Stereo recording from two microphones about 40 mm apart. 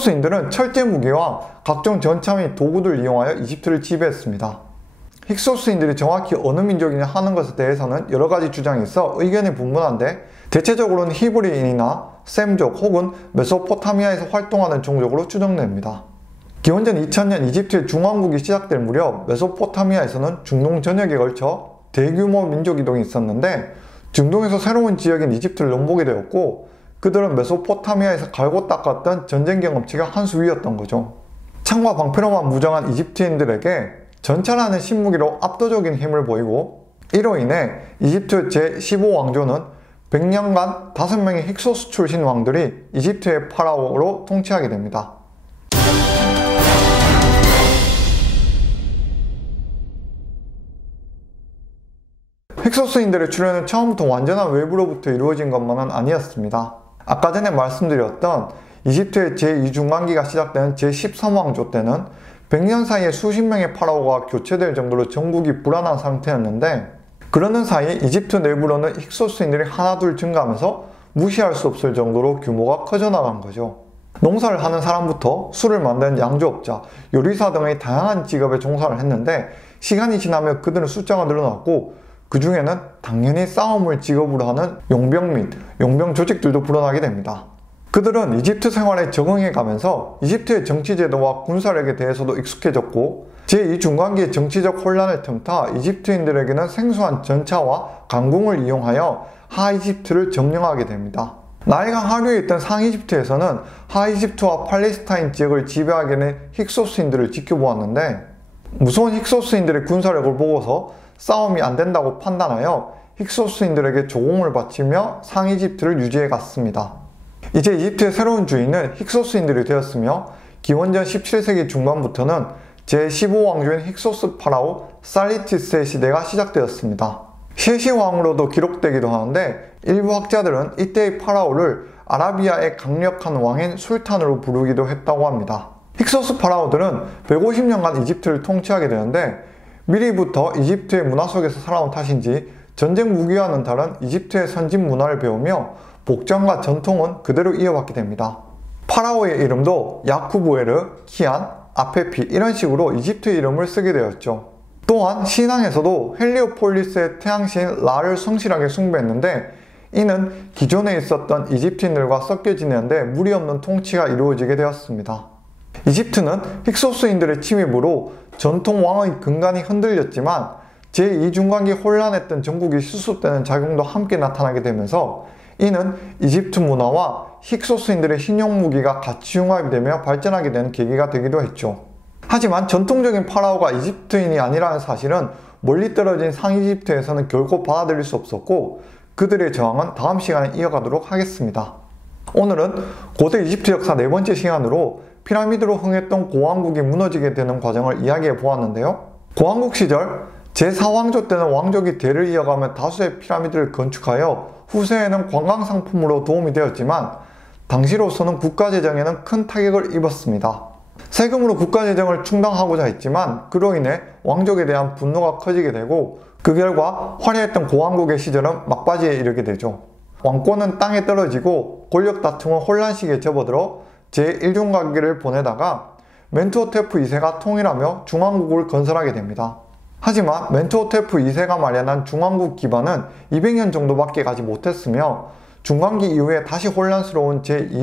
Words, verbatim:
히크소인들은 철제 무기와 각종 전차 및 도구들을 이용하여 이집트를 지배했습니다. 힉소스인들이 정확히 어느 민족이냐 하는 것에 대해서는 여러가지 주장이 있어 의견이 분분한데, 대체적으로는 히브리인이나 셈족 혹은 메소포타미아에서 활동하는 종족으로 추정됩니다. 기원전 이천 년 이집트의 중왕국이 시작될 무렵 메소포타미아에서는 중동 전역에 걸쳐 대규모 민족이동이 있었는데, 중동에서 새로운 지역인 이집트를 넘보게 되었고, 그들은 메소포타미아에서 갈고 닦았던 전쟁 경험치가 한 수 위였던 거죠. 창과 방패로만 무장한 이집트인들에게 전차라는 신무기로 압도적인 힘을 보이고, 이로 인해 이집트 제십오 왕조는 백 년간 다섯 명의 힉소스 출신 왕들이 이집트의 파라오로 통치하게 됩니다. 힉소스인들의 출현은 처음부터 완전한 외부로부터 이루어진 것만은 아니었습니다. 아까 전에 말씀드렸던 이집트의 제이 중간기가 시작되는 제십삼 왕조 때는 백 년 사이에 수십 명의 파라오가 교체될 정도로 전국이 불안한 상태였는데, 그러는 사이 이집트 내부로는 힉소스인들이 하나둘 증가하면서 무시할 수 없을 정도로 규모가 커져나간 거죠. 농사를 하는 사람부터 술을 만드는 양조업자, 요리사 등의 다양한 직업에 종사를 했는데, 시간이 지나며 그들의 숫자가 늘어났고, 그 중에는 당연히 싸움을 직업으로 하는 용병 및 용병 조직들도 불어나게 됩니다. 그들은 이집트 생활에 적응해 가면서 이집트의 정치제도와 군사력에 대해서도 익숙해졌고, 제이 중간기의 정치적 혼란을 틈타 이집트인들에게는 생소한 전차와 강궁을 이용하여 하이집트를 점령하게 됩니다. 나일강 하류에 있던 상이집트에서는 하이집트와 팔레스타인 지역을 지배하게 된 힉소스인들을 지켜보았는데, 무서운 힉소스인들의 군사력을 보고서 싸움이 안 된다고 판단하여 힉소스인들에게 조공을 바치며 상이집트를 유지해 갔습니다. 이제 이집트의 새로운 주인은 힉소스인들이 되었으며, 기원전 십칠 세기 중반부터는 제십오 왕조인 힉소스 파라오 살리티스의 시대가 시작되었습니다. 셋이 왕으로도 기록되기도 하는데, 일부 학자들은 이때의 파라오를 아라비아의 강력한 왕인 술탄으로 부르기도 했다고 합니다. 힉소스 파라오들은 백오십 년간 이집트를 통치하게 되는데, 미리부터 이집트의 문화 속에서 살아온 탓인지 전쟁 무기와는 다른 이집트의 선진 문화를 배우며 복장과 전통은 그대로 이어받게 됩니다. 파라오의 이름도 야쿠부에르, 키안, 아페피 이런 식으로 이집트 이름을 쓰게 되었죠. 또한 신앙에서도 헬리오폴리스의 태양신 라를 성실하게 숭배했는데, 이는 기존에 있었던 이집트인들과 섞여 지내는데 무리 없는 통치가 이루어지게 되었습니다. 이집트는 힉소스인들의 침입으로 전통 왕의 근간이 흔들렸지만, 제이 중간기 혼란했던 전국이 수습되는 작용도 함께 나타나게 되면서, 이는 이집트 문화와 힉소스인들의 신용무기가 같이 융합되며 발전하게 되는 계기가 되기도 했죠. 하지만 전통적인 파라오가 이집트인이 아니라는 사실은 멀리 떨어진 상이집트에서는 결코 받아들일 수 없었고, 그들의 저항은 다음 시간에 이어가도록 하겠습니다. 오늘은 고대 이집트 역사 네 번째 시간으로 피라미드로 흥했던 고왕국이 무너지게 되는 과정을 이야기해 보았는데요. 고왕국 시절 제사 왕조 때는 왕족이 대를 이어가며 다수의 피라미드를 건축하여 후세에는 관광상품으로 도움이 되었지만, 당시로서는 국가재정에는 큰 타격을 입었습니다. 세금으로 국가재정을 충당하고자 했지만, 그로 인해 왕족에 대한 분노가 커지게 되고, 그 결과 화려했던 고왕국의 시절은 막바지에 이르게 되죠. 왕권은 땅에 떨어지고 권력 다툼은 혼란시기에 접어들어 제일 중간기를 보내다가 멘투호테프 이 세가 통일하며 중왕국을 건설하게 됩니다. 하지만 멘투호테프 이 세가 마련한 중왕국 기반은 이백 년 정도밖에 가지 못했으며, 중간기 이후에 다시 혼란스러운 제이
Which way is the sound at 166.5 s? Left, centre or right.
Centre.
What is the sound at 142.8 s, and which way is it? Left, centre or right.
Speech, centre.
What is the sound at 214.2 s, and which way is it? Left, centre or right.
A man's voice, centre.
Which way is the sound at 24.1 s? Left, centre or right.
Centre.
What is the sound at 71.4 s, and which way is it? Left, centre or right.
Speech, centre.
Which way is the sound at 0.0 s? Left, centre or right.
Centre.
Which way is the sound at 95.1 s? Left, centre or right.
Centre.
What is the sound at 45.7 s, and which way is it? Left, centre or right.
Music, centre.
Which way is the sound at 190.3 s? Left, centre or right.
Centre.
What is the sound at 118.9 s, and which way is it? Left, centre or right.
Speech, centre.